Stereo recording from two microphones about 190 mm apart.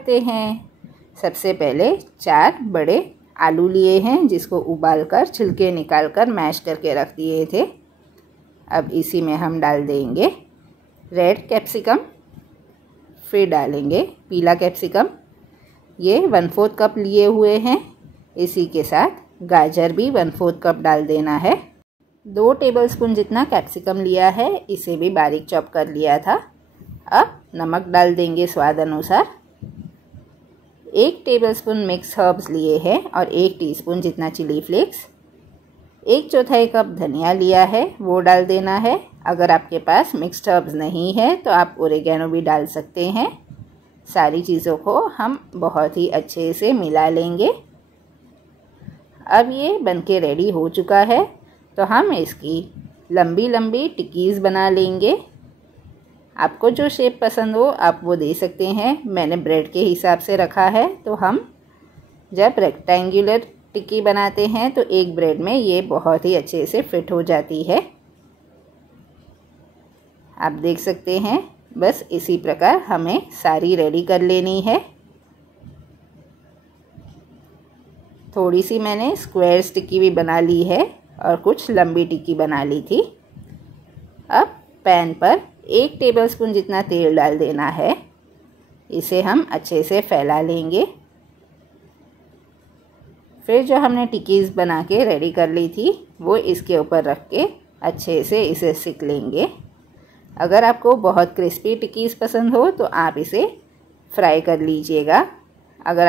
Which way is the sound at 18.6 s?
10° right (ahead or behind).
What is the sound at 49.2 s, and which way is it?
Speech, 10° right (ahead or behind).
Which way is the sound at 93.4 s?
10° right (ahead or behind).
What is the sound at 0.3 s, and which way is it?
Speech, 10° right (ahead or behind).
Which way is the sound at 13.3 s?
10° right (ahead or behind).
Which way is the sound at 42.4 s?
10° right (ahead or behind).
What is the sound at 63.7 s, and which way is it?
A woman's voice, 10° right (ahead or behind).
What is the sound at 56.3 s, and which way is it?
Speech, 10° right (ahead or behind).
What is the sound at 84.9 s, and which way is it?
A woman's voice, 10° right (ahead or behind).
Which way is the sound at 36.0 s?
10° right (ahead or behind).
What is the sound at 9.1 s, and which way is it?
Speech, 10° right (ahead or behind).